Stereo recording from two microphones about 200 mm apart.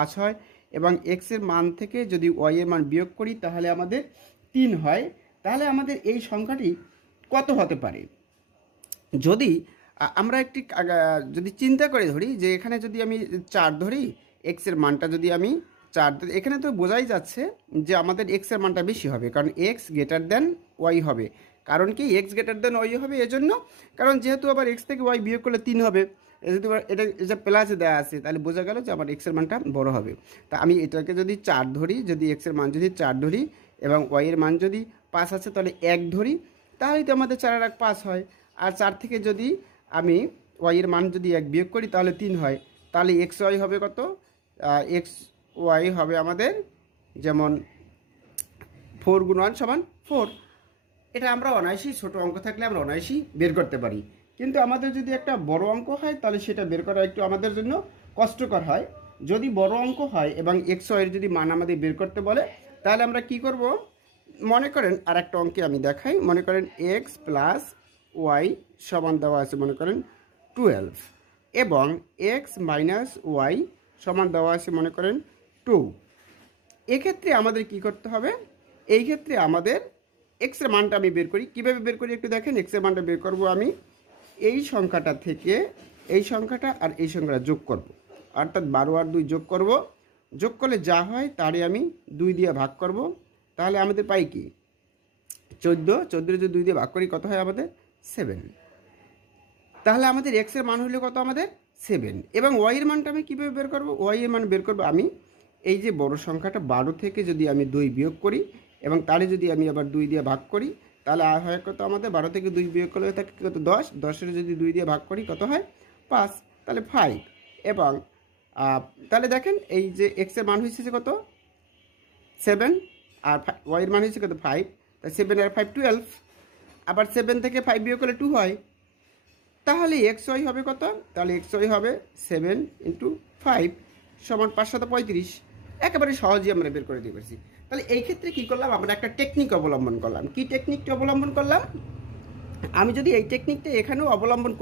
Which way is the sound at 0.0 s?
50° right (ahead or behind).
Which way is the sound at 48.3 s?
55° right (ahead or behind).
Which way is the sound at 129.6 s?
50° right (ahead or behind).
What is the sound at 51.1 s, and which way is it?
Speech, 60° right (ahead or behind).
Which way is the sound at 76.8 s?
50° right (ahead or behind).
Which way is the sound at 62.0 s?
45° right (ahead or behind).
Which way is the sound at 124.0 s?
50° right (ahead or behind).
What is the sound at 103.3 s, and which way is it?
A woman's voice, 45° right (ahead or behind).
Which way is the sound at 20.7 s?
50° right (ahead or behind).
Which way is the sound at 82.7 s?
45° right (ahead or behind).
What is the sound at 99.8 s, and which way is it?
A woman's voice, 50° right (ahead or behind).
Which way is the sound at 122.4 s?
45° right (ahead or behind).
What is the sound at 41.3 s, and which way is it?
Speech, 50° right (ahead or behind).